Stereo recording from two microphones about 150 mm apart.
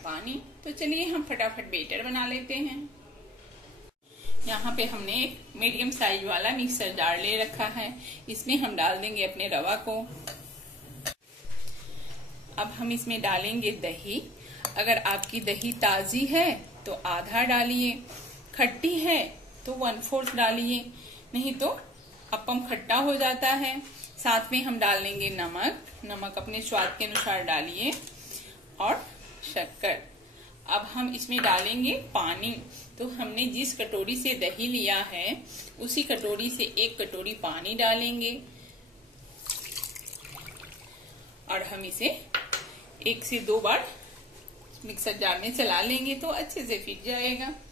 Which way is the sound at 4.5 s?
45° right (ahead or behind).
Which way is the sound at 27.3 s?
50° right (ahead or behind).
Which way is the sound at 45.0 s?
55° right (ahead or behind).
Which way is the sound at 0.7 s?
60° right (ahead or behind).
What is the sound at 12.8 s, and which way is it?
A woman's voice, 50° right (ahead or behind).